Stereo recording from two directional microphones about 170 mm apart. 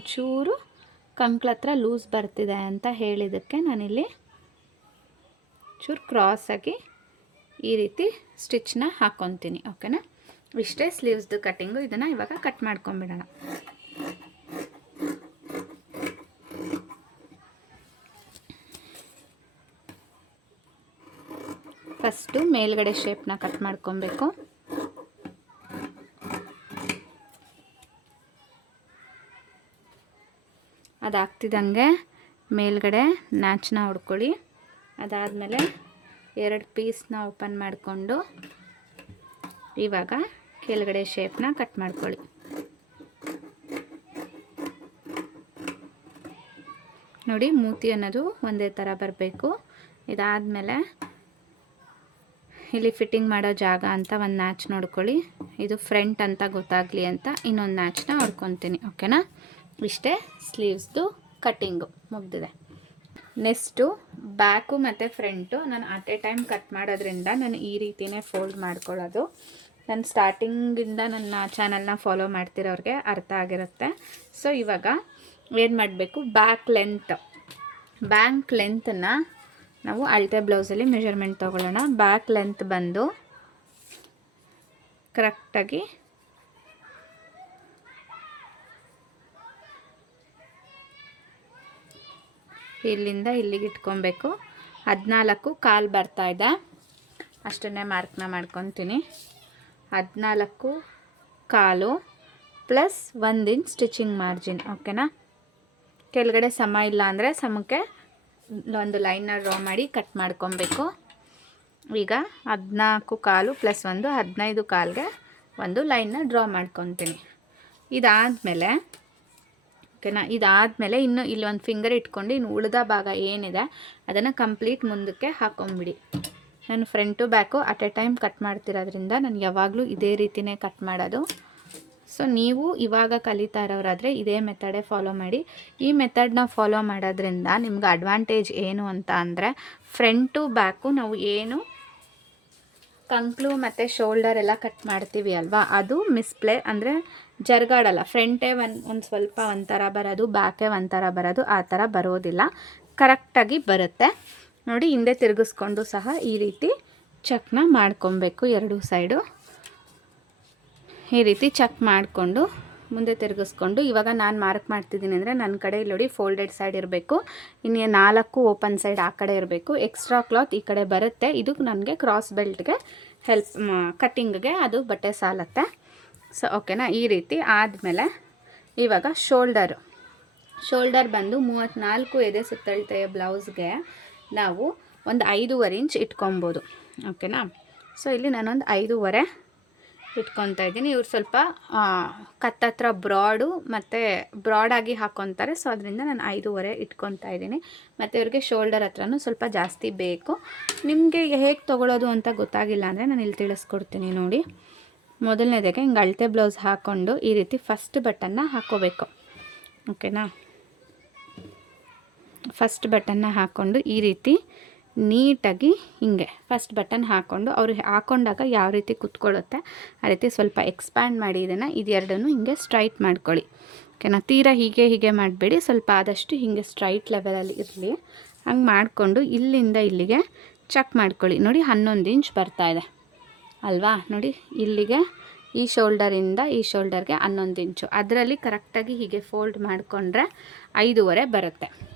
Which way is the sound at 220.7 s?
20° right (ahead or behind).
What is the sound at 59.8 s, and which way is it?
A woman's voice, 45° right (ahead or behind).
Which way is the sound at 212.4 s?
40° right (ahead or behind).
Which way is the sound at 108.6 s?
40° right (ahead or behind).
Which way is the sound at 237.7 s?
45° right (ahead or behind).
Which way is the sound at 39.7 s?
55° right (ahead or behind).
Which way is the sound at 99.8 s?
90° right.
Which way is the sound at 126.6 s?
35° right (ahead or behind).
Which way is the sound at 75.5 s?
40° right (ahead or behind).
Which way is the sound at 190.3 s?
40° left (ahead or behind).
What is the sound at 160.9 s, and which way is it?
A woman's voice, 50° right (ahead or behind).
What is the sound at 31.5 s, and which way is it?
A woman's voice, 65° right (ahead or behind).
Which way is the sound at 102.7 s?
15° right (ahead or behind).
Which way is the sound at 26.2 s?
15° left (ahead or behind).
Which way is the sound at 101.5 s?
45° right (ahead or behind).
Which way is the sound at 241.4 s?
35° right (ahead or behind).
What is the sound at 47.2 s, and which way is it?
A woman's voice, 60° right (ahead or behind).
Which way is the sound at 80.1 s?
35° right (ahead or behind).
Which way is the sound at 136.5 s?
Centre (ahead or behind).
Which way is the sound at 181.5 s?
60° right (ahead or behind).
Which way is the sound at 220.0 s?
55° right (ahead or behind).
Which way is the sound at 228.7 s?
70° right (ahead or behind).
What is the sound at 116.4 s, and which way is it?
A woman's voice, 40° right (ahead or behind).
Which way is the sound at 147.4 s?
30° right (ahead or behind).